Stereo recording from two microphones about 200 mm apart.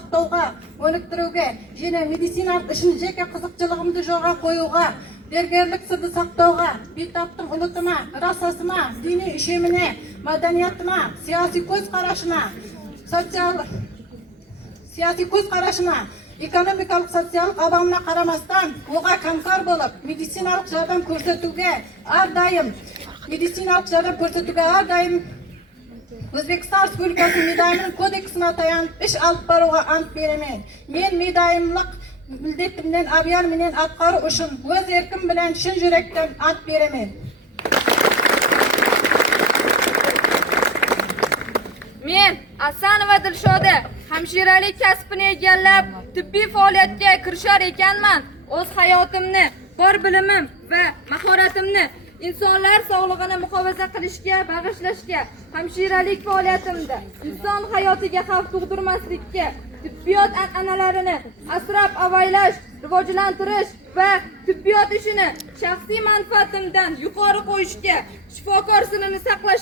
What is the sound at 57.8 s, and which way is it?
A woman's voice, 30° right (ahead or behind).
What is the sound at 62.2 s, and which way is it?
A woman's voice, 20° right (ahead or behind).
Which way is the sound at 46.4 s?
20° left (ahead or behind).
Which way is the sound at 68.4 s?
45° left (ahead or behind).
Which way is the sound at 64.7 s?
15° left (ahead or behind).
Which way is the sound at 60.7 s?
30° right (ahead or behind).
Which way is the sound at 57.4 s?
10° right (ahead or behind).